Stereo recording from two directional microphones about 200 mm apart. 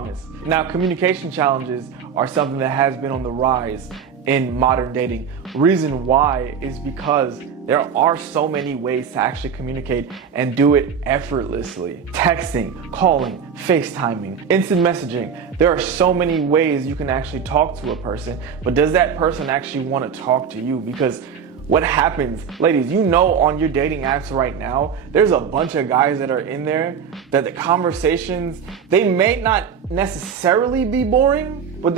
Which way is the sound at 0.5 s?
10° right (ahead or behind).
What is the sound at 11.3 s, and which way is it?
Speech, 25° right (ahead or behind).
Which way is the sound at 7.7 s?
20° right (ahead or behind).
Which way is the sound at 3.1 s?
25° right (ahead or behind).